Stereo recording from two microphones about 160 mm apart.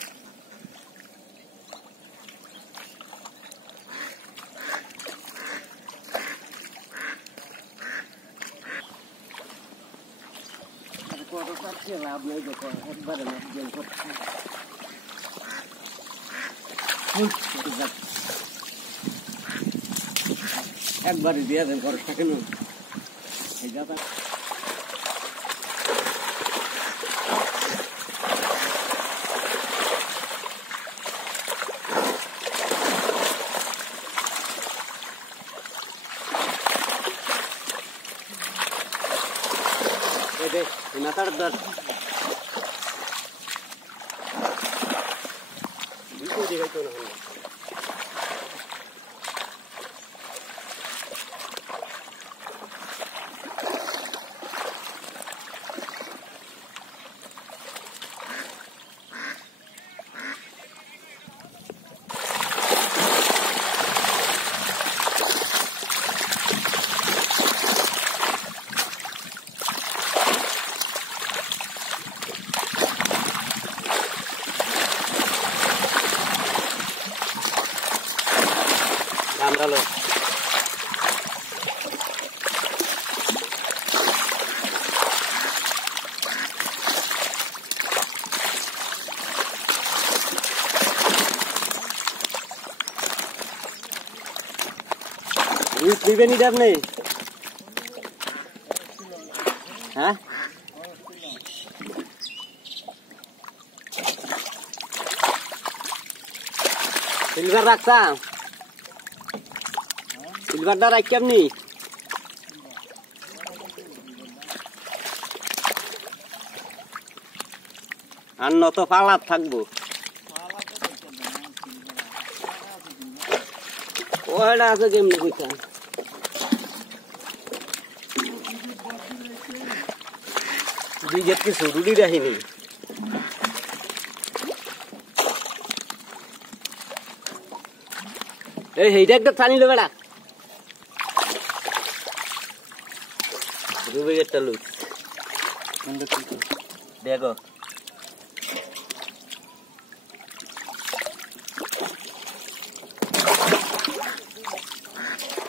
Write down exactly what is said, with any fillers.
Saya labnya juga kalau hebat dan jengkot. Nih, hebat. Hebat dia dan korban itu. Hebat. Deh, inatar-tar. Itu dia itu nah. Halo. Ini pribadi dah nih. Hah? Silver raksa. Silver dah rakyam nih. Anno to falat থাকবো ওটা আছে কেমনে কইতা দিজেত কি সুরুলি রাহিনি এই হেইটা একটা টানি লো বেড়া রুবে একটা লু দেখো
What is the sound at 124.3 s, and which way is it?
Speech, 15° right (ahead or behind).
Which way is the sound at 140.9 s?
10° right (ahead or behind).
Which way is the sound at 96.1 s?
20° right (ahead or behind).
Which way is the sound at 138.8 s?
10° right (ahead or behind).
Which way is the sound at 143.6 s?
20° right (ahead or behind).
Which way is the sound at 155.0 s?
25° left (ahead or behind).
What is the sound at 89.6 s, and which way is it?
Trickle, 25° right (ahead or behind).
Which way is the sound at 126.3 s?
30° right (ahead or behind).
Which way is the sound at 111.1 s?
25° right (ahead or behind).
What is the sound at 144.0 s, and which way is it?
Speech, 5° right (ahead or behind).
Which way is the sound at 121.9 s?
10° left (ahead or behind).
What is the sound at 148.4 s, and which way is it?
Liquid, 50° right (ahead or behind).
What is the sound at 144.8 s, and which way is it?
Trickle, 20° right (ahead or behind).